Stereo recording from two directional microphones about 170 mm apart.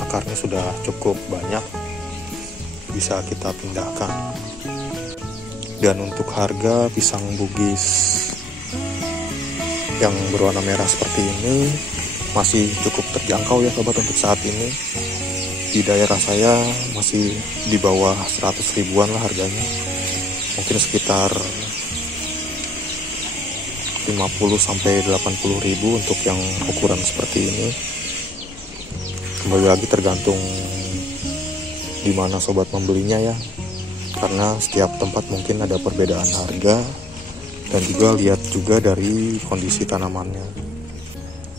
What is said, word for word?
akarnya sudah cukup banyak, bisa kita pindahkan. Dan untuk harga pisang Bugis yang berwarna merah seperti ini masih cukup terjangkau ya sobat untuk saat ini. Di daerah saya masih di bawah seratus ribuan lah harganya, mungkin sekitar lima puluh sampai delapan puluh ribu untuk yang ukuran seperti ini. Kembali lagi tergantung di mana sobat membelinya ya, karena setiap tempat mungkin ada perbedaan harga, dan juga lihat juga dari kondisi tanamannya.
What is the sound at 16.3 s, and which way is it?
Speech, 25° right (ahead or behind).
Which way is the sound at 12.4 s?
15° right (ahead or behind).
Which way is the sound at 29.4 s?
15° right (ahead or behind).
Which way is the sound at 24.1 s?
25° right (ahead or behind).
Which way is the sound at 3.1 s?
Centre (ahead or behind).